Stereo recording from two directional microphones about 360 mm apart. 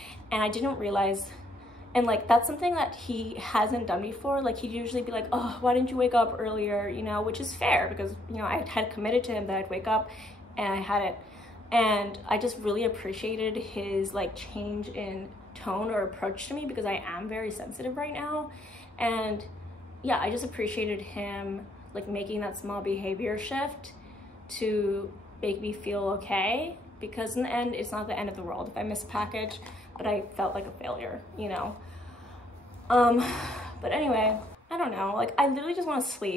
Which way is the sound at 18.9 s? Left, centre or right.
Centre.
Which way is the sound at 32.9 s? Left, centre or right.
Centre.